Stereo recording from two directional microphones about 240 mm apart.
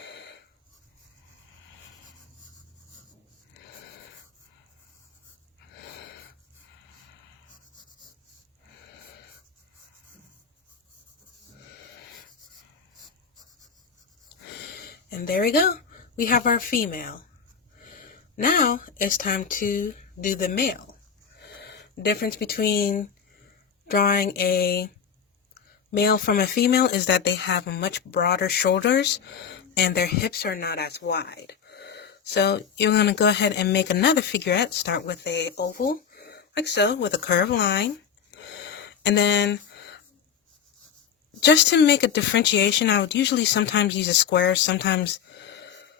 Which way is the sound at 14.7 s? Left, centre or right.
Left.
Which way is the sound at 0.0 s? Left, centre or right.
Left.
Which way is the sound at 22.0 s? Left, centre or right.
Left.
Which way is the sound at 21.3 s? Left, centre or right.
Left.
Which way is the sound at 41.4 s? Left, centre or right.
Left.